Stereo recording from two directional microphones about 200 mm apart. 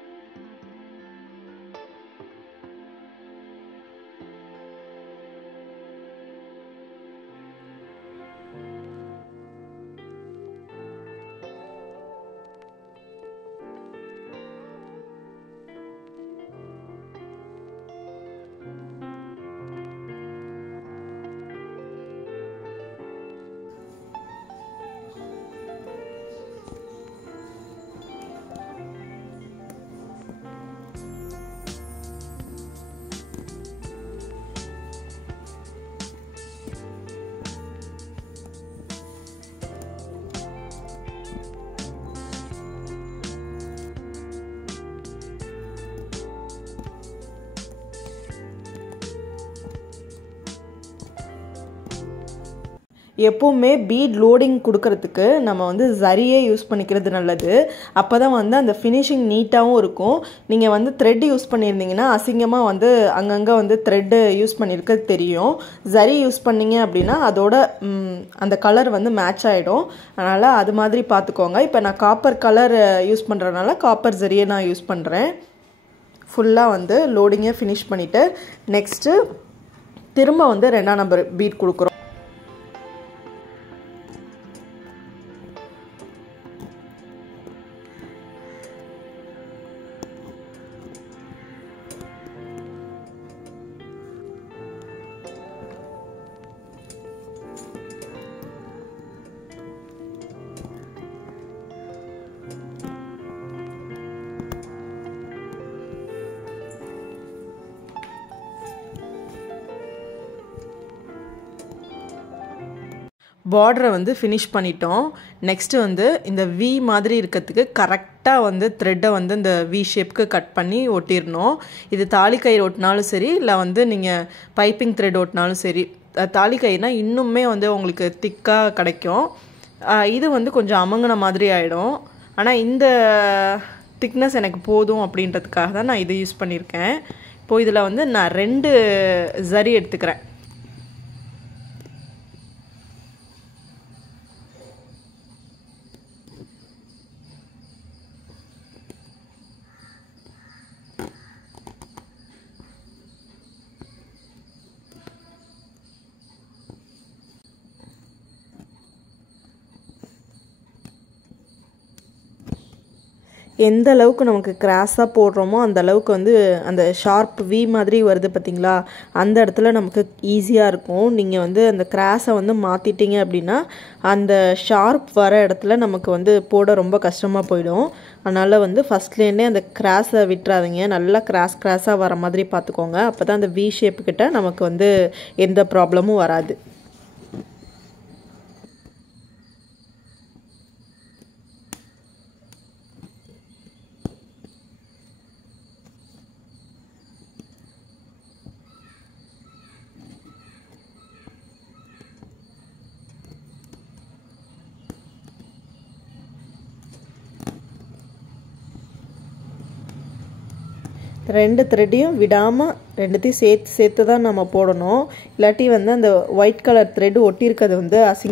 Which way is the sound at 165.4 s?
5° left (ahead or behind).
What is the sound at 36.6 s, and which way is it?
Music, centre (ahead or behind).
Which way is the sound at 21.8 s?
Centre (ahead or behind).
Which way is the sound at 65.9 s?
15° left (ahead or behind).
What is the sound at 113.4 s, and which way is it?
Speech, 20° left (ahead or behind).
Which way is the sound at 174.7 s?
Centre (ahead or behind).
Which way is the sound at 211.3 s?
25° left (ahead or behind).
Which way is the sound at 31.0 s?
Centre (ahead or behind).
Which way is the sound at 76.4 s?
15° left (ahead or behind).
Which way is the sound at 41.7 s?
Centre (ahead or behind).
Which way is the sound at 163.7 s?
10° left (ahead or behind).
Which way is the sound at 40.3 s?
Centre (ahead or behind).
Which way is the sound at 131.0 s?
15° left (ahead or behind).